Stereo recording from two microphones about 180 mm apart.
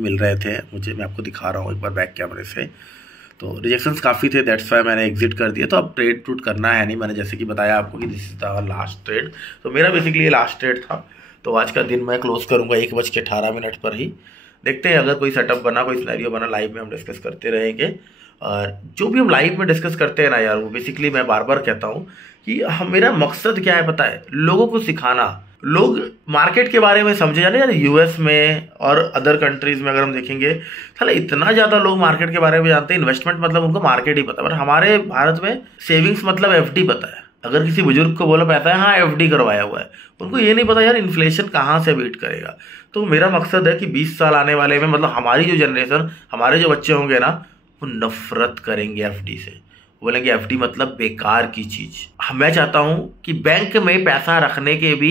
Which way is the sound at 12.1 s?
30° left (ahead or behind).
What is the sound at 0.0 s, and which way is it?
Speech, 10° left (ahead or behind).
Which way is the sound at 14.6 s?
10° left (ahead or behind).